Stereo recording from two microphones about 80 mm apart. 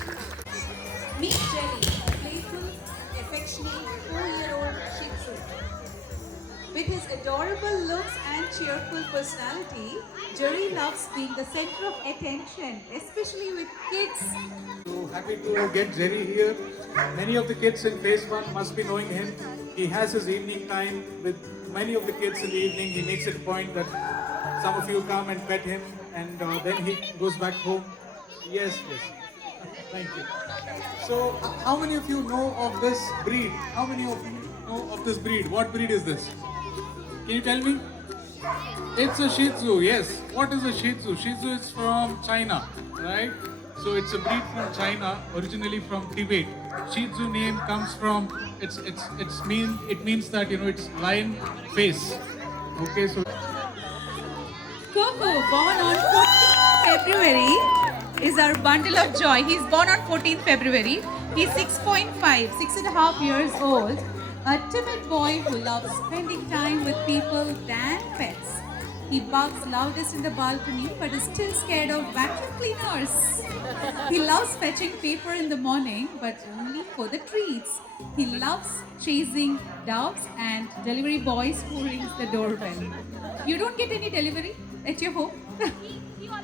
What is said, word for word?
Meet Jelly, a playful, affectionate four-year-old Shih Tzu. With his adorable looks and cheerful personality, Jerry loves being the center of attention, especially with kids. So happy to get Jerry here. Many of the kids in phase one must be knowing him. He has his evening time with many of the kids in the evening. He makes it a point that some of you come and pet him, and uh, then he goes back home. Yes, yes. Thank you. So, how many of you know of this breed? How many of you know of this breed? What breed is this? Can you tell me? It's a Shih Tzu, yes. What is a Shih Tzu? Shih Tzu is from China, right? So it's a breed from China, originally from Tibet. Shih Tzu name comes from, it's it's it's mean it means that, you know, it's lion face. Okay, so Coco, born on fourteenth February, is our bundle of joy. He's born on fourteenth February. He's six point five, six and a half years old. A timid boy who loves spending time with people than pets. He barks loudest in the balcony but is still scared of vacuum cleaners. He loves fetching paper in the morning but only for the treats. He loves chasing dogs and delivery boys who rings the doorbell. You don't get any delivery at your home?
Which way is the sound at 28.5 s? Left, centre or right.
Left.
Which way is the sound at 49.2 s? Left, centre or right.
Centre.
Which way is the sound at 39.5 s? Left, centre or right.
Left.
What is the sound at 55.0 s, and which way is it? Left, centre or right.
Speech, left.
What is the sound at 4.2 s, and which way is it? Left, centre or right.
Chatter, left.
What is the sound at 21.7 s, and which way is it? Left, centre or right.
A man's voice, left.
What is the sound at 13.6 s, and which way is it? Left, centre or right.
A man's voice, left.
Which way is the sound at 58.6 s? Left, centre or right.
Left.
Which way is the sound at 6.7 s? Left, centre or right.
Left.